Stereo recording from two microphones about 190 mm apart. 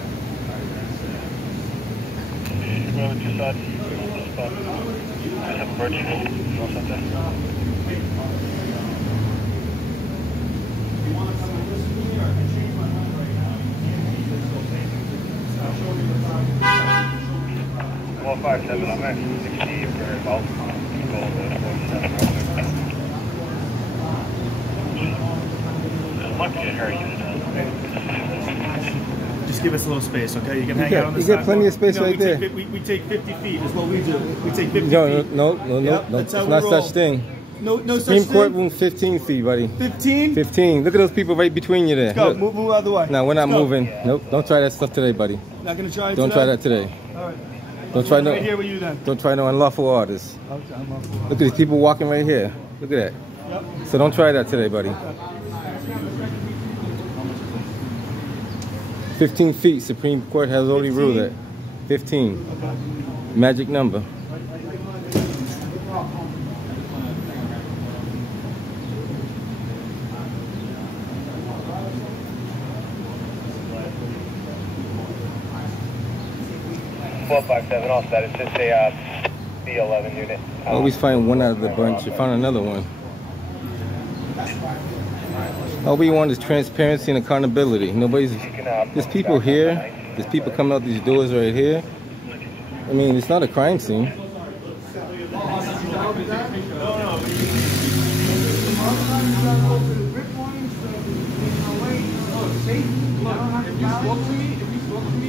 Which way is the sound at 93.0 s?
25° right (ahead or behind).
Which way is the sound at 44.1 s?
25° right (ahead or behind).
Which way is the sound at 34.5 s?
15° right (ahead or behind).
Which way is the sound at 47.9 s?
25° right (ahead or behind).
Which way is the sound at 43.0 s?
Centre (ahead or behind).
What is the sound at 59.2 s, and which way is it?
A man's voice, 25° right (ahead or behind).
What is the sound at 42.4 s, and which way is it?
A man's voice, 20° right (ahead or behind).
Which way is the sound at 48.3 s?
Centre (ahead or behind).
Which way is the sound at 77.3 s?
5° right (ahead or behind).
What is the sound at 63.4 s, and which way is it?
A man's voice, 10° right (ahead or behind).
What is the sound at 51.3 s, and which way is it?
A man's voice, 20° right (ahead or behind).